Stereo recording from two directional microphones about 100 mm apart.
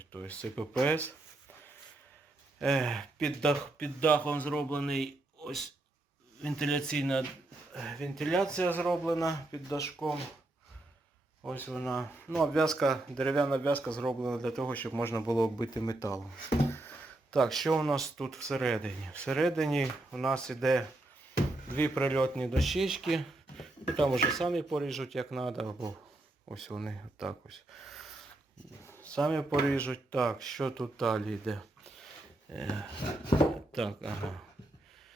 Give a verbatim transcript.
Тобто цей пе пе ес. Під, дах, під дахом зроблений ось вентиляційна вентиляція зроблена під дашком. Ось вона. Ну, обв'язка, дерев'яна обв'язка зроблена для того, щоб можна було оббити металом. Так, що у нас тут всередині? Всередині у нас іде дві прильотні дощечки. І там уже самі поріжуть як треба, бо ось вони отак ось. Самі поріжуть. Так, що тут далі йде? Е, так, ага.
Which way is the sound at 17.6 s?
Centre (ahead or behind).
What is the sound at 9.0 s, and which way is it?
Speech, 35° left (ahead or behind).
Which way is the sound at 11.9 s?
Centre (ahead or behind).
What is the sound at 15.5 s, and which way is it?
Speech, 40° left (ahead or behind).